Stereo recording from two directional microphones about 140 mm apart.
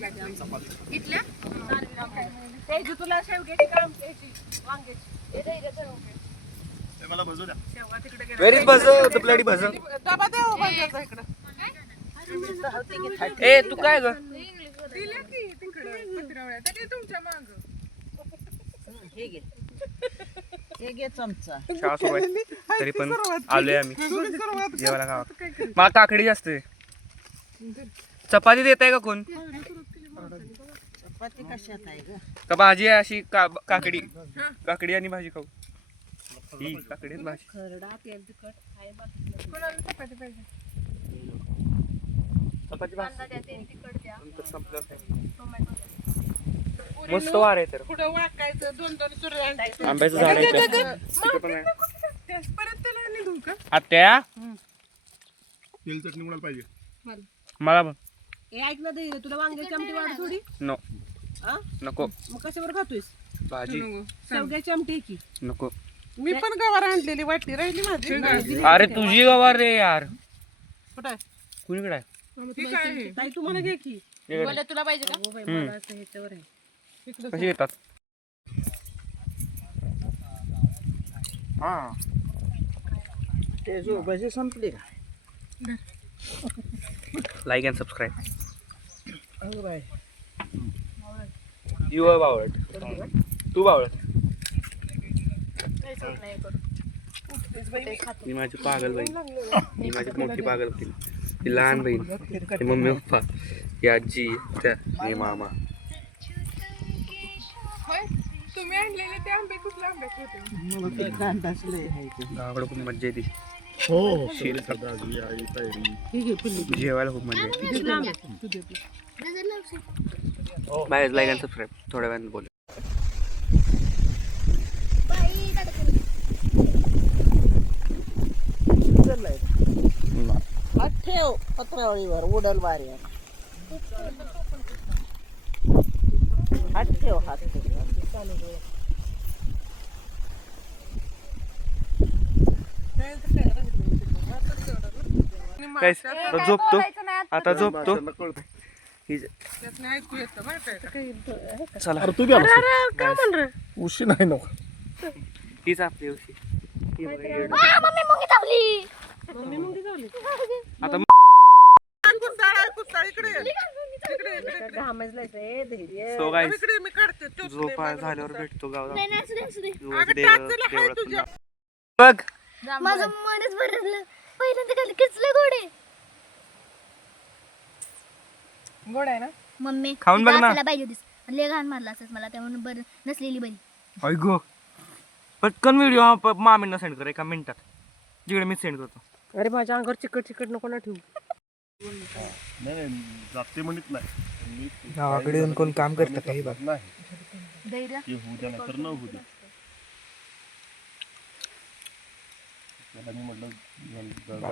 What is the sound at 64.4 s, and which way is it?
Speech, 45° right (ahead or behind).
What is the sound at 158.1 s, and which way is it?
Speech, 30° right (ahead or behind).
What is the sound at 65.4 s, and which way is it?
Speech, 5° left (ahead or behind).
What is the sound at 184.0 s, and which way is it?
Speech, 15° left (ahead or behind).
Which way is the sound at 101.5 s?
90° left.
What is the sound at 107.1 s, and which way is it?
Music, 5° right (ahead or behind).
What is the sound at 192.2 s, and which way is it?
Speech, 85° right.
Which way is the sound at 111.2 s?
30° left (ahead or behind).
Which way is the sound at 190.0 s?
15° right (ahead or behind).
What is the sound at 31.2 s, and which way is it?
Speech, 65° left (ahead or behind).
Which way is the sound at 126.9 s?
5° right (ahead or behind).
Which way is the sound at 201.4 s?
90° right.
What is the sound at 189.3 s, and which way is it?
Speech, 25° left (ahead or behind).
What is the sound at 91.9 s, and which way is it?
Speech, 40° left (ahead or behind).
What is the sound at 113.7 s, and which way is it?
Speech, 50° right (ahead or behind).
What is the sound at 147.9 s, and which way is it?
Speech, 30° left (ahead or behind).